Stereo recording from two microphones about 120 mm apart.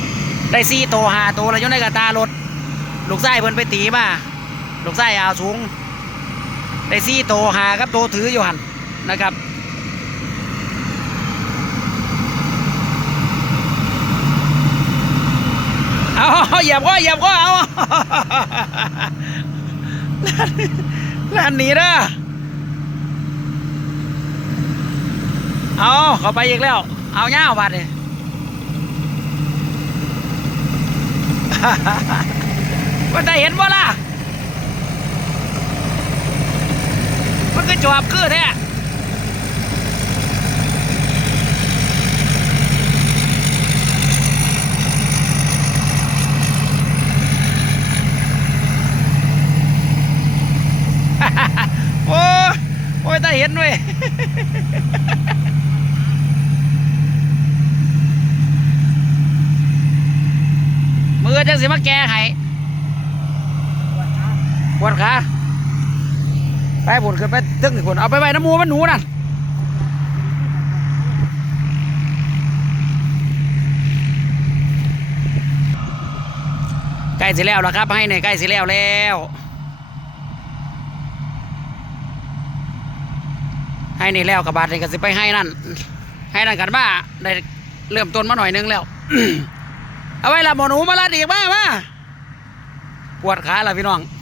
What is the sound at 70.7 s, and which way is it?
Vehicle, 25° right (ahead or behind).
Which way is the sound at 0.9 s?
10° right (ahead or behind).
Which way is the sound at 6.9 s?
5° right (ahead or behind).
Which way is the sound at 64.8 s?
5° right (ahead or behind).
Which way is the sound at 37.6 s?
5° left (ahead or behind).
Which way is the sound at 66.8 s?
25° right (ahead or behind).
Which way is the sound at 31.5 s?
5° right (ahead or behind).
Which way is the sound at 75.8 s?
40° right (ahead or behind).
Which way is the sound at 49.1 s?
90° right.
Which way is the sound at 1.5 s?
Centre (ahead or behind).